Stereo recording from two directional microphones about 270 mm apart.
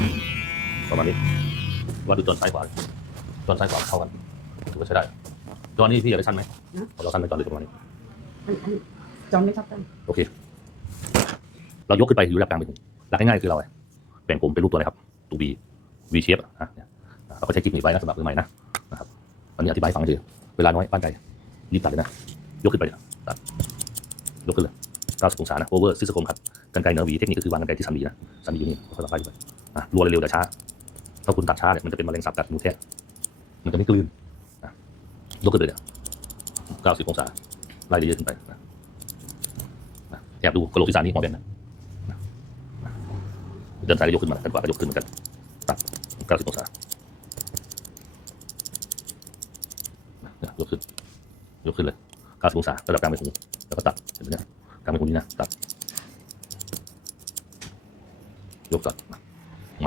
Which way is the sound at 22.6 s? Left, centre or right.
Centre.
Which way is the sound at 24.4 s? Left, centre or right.
Centre.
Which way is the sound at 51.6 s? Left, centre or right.
Left.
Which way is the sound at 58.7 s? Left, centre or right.
Centre.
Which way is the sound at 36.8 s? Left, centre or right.
Centre.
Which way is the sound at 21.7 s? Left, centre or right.
Left.